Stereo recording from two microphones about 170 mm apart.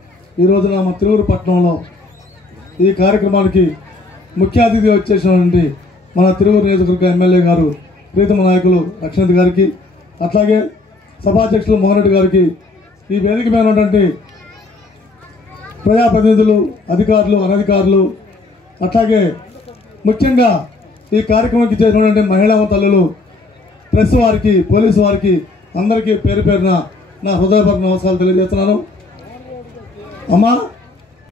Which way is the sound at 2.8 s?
65° left (ahead or behind).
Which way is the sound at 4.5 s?
70° left (ahead or behind).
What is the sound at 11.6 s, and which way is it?
A man's voice, 65° left (ahead or behind).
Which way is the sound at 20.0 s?
65° left (ahead or behind).